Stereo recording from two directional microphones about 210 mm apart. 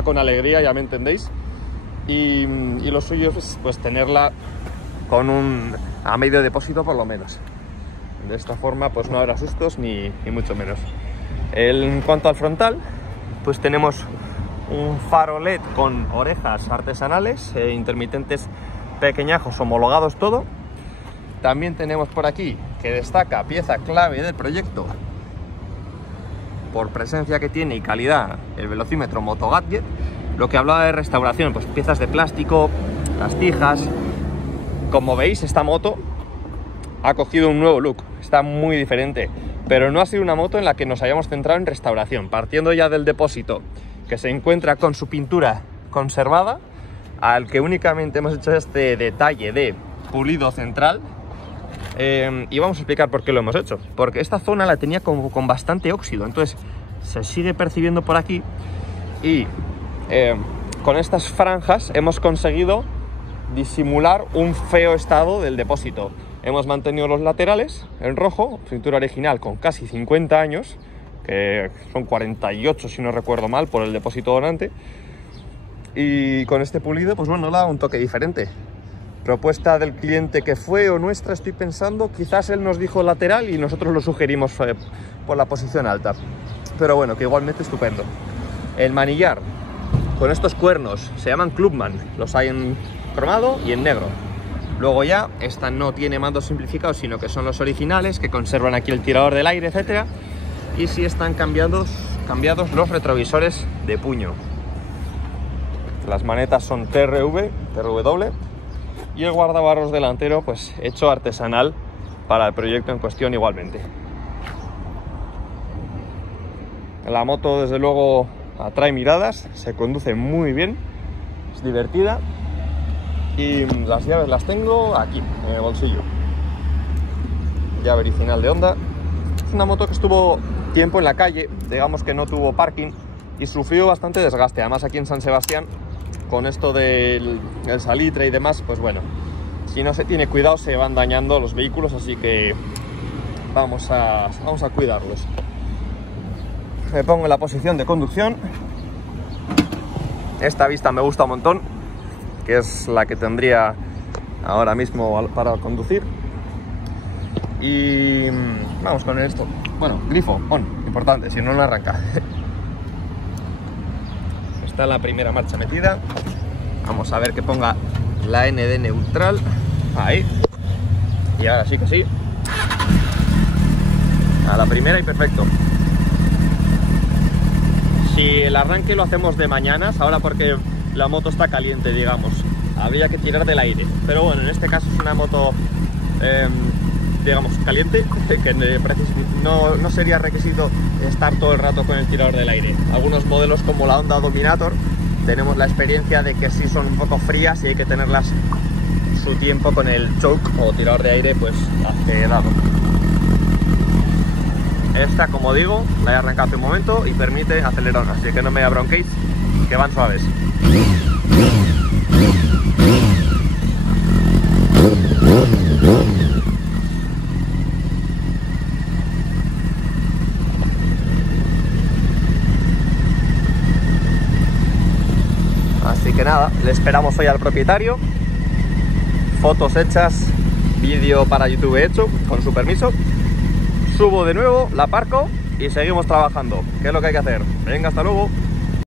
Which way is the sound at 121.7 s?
20° right (ahead or behind).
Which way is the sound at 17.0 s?
10° left (ahead or behind).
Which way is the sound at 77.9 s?
15° left (ahead or behind).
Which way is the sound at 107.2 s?
10° right (ahead or behind).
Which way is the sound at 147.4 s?
15° right (ahead or behind).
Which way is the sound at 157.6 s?
20° left (ahead or behind).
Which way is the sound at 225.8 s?
10° left (ahead or behind).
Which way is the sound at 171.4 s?
20° left (ahead or behind).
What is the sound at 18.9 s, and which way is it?
A man's voice, 10° right (ahead or behind).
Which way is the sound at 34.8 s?
Centre (ahead or behind).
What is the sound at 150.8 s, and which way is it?
Speech, 5° right (ahead or behind).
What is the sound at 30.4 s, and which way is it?
Speech, centre (ahead or behind).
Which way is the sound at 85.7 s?
15° left (ahead or behind).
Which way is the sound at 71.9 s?
5° right (ahead or behind).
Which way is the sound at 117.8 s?
Centre (ahead or behind).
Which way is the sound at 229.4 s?
10° right (ahead or behind).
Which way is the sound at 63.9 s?
Centre (ahead or behind).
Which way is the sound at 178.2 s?
25° left (ahead or behind).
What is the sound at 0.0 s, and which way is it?
Speech, 25° left (ahead or behind).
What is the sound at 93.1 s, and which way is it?
Speech, centre (ahead or behind).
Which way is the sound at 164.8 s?
30° left (ahead or behind).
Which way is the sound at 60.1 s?
Centre (ahead or behind).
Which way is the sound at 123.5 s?
15° left (ahead or behind).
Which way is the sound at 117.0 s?
10° right (ahead or behind).